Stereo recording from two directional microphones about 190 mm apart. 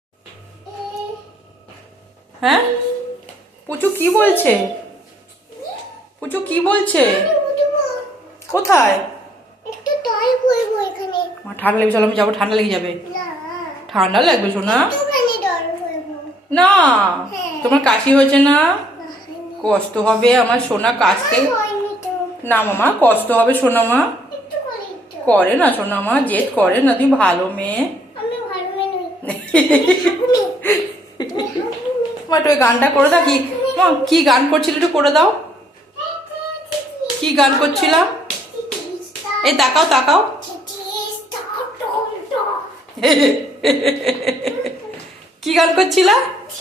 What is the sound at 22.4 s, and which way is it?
A woman's voice, 10° left (ahead or behind).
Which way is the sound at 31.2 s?
20° left (ahead or behind).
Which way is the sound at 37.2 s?
Centre (ahead or behind).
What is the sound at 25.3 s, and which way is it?
A woman's voice, 10° left (ahead or behind).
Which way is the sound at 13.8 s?
Centre (ahead or behind).